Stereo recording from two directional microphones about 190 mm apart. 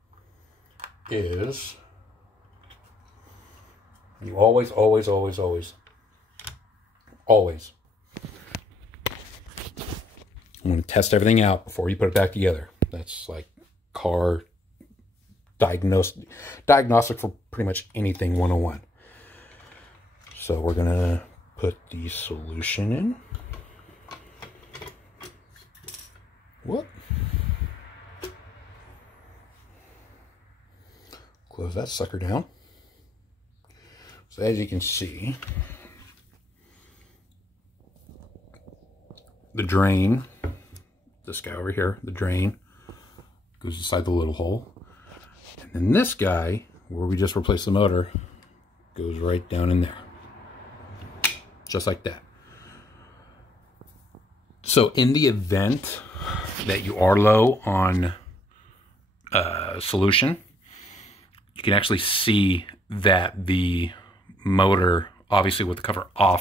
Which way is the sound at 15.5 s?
10° left (ahead or behind).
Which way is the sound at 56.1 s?
Centre (ahead or behind).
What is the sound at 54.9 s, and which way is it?
Speech, 20° left (ahead or behind).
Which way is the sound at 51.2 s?
20° left (ahead or behind).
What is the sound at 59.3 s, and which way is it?
Speech, 35° left (ahead or behind).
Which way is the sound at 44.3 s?
20° left (ahead or behind).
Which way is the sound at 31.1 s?
20° left (ahead or behind).